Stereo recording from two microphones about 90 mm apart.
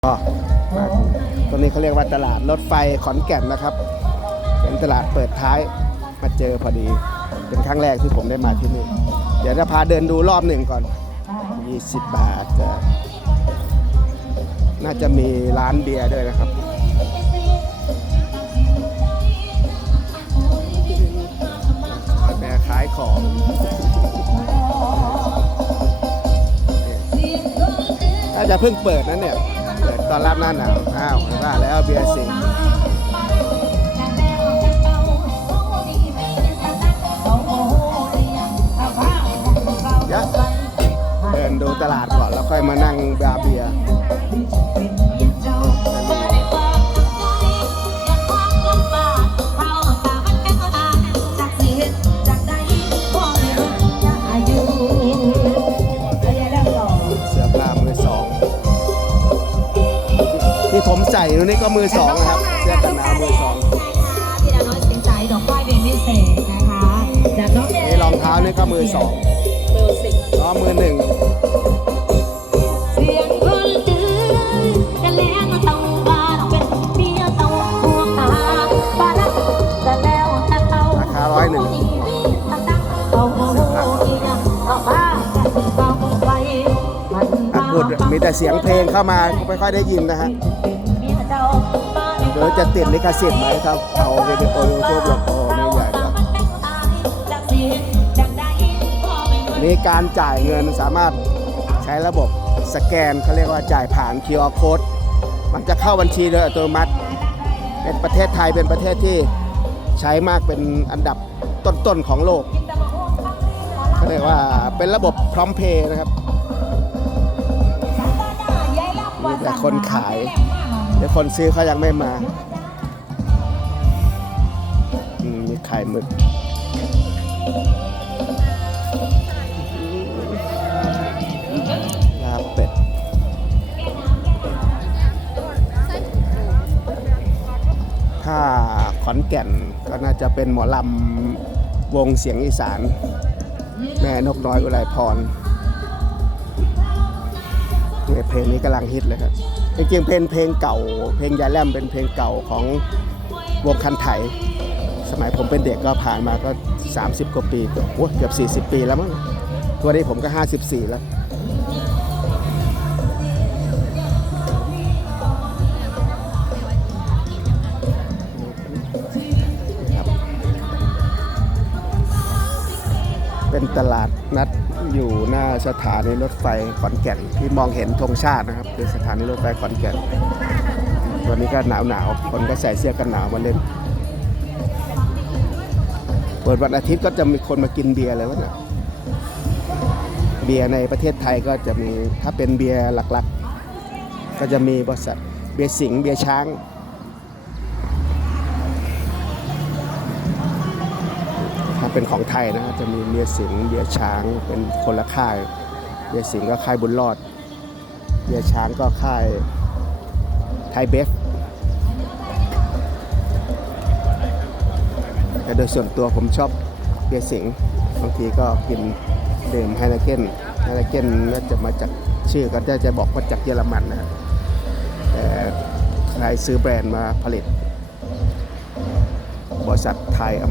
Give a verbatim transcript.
ตรงนี้เขาเรียกว่าตลาดรถไฟขอนแก่นนะครับเป็นตลาดเปิดท้ายมาเจอพอดีเป็นครั้งแรกที่ผมได้มาที่นี่เดี๋ยวจะพาเดินดูรอบหนึ่งก่อนยี่สิบบาทน่าจะมีร้านเบียร์ด้วยนะครับคอยแบกขายของน่าจะเพิ่งเปิดนะเนี่ยเปิดตอนรับหน้าหนาวอ้าวว่าแล้วเบียร์สิงเดี๋ยวเดินดูตลาดก่อนแล้วค่อยมานั่งบาร์เบียร์ที่ผมใส่ตรงนี้ก็มือสองนะครับเสื้อกันหนาวมือสองที่เราน้อยสินใจดอกไม้เบญจเศษนะคะจากน้องนี่รองเท้านี่ก็มือสองมือสิบล้อมือหนึ่งเสียงคนตื่นกันแล้วต้องมาเป็นเพียต้องหัวตาบ้านแต่แล้วแต่เต่าราคาร้อยหนึ่งมีแต่เสียงเพลงเข้ามาไม่ค่อยได้ยินนะฮะเดี๋ยวจะติดลิขสิทธิ์ไหมครับเอาวิดีโอยูทูบลงโอ้นี่ใหญ่ครับมีการจ่ายเงินสามารถใช้ระบบสแกนเขาเรียกว่าจ่ายผ่าน คิว อาร์ Code มันจะเข้าบัญชีโดยอัตโนมัติเป็นประเทศไทยเป็นประเทศที่ใช้มากเป็นอันดับต้นๆของโลกเขาเรียกว่าเป็นระบบพร้อมเพย์นะครับมีแต่คนขายแต่คนซื้อเขายังไม่มามีไข่หมึกลาบเป็ดถ้าขอนแก่นก็น่าจะเป็นหมอลำวงเสียงอีสานแม่นกน้อยอุไรพรเพลงนี้กำลังฮิตเลยครับจริงๆเพลงเพลงเก่าเพลงยายแลมเป็นเพลงเก่าของวงคันไถสมัยผมเป็นเด็กก็ผ่านมาก็สามสิบกว่าปีเกือบเกือบสี่สิบปีแล้วมั้งตัวนี้ผมก็ห้าสิบสี่แล้วเป็นตลาดนัดอยู่หน้าสถานีรถไฟขอนแก่นที่มองเห็นธงชาตินะครับคือสถานีรถไฟขอนแก่นวันนี้ก็หนาวหนาวคนก็ใส่เสื้อกันหนาวมาเล่นเปิดวันอาทิตย์ก็จะมีคนมากินเบียร์เลยวะเนี่ยเบียร์ในประเทศไทยก็จะมีถ้าเป็นเบียร์หลักๆก็จะมีบริษัทเบียร์สิงห์เบียร์ช้างเป็นของไทยนะจะมีเบียร์สิงห์เบียร์ช้างเป็นคนละค่ายเบียร์สิงห์ก็ค่ายบุญรอดเบียร์ช้างก็ค่ายไทยเบฟแต่โดยส่วนตัวผมชอบเบียร์สิงห์บางทีก็กินดื่มไฮเนเก้นไฮเนเก้นน่าจะมาจากชื่อก็จะจะบอกว่าจากเยอรมันนะแต่ใครซื้อแบรนด์มาผลิตบริษัทไทย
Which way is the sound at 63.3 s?
90° left.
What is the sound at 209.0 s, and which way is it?
Speech, 60° left (ahead or behind).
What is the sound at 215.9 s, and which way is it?
Speech, 55° left (ahead or behind).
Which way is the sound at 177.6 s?
5° left (ahead or behind).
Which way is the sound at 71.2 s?
20° left (ahead or behind).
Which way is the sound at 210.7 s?
65° left (ahead or behind).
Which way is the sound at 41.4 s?
65° left (ahead or behind).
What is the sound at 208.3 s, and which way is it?
Speech, 45° left (ahead or behind).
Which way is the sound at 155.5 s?
65° left (ahead or behind).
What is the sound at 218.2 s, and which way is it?
Speech, 45° left (ahead or behind).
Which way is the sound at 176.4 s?
30° left (ahead or behind).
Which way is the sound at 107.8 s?
45° left (ahead or behind).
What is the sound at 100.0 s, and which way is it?
Speech, 20° left (ahead or behind).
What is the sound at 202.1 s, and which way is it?
A man's voice, 60° left (ahead or behind).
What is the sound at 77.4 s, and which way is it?
Music, 30° left (ahead or behind).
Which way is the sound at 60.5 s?
90° left.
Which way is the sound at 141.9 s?
85° left.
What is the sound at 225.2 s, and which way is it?
Music, 50° left (ahead or behind).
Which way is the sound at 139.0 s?
70° left (ahead or behind).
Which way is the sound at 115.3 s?
80° left.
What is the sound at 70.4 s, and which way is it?
Music, 90° left.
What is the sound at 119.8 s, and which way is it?
Speech, 50° left (ahead or behind).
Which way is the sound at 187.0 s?
60° left (ahead or behind).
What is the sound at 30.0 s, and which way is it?
Speech, 65° left (ahead or behind).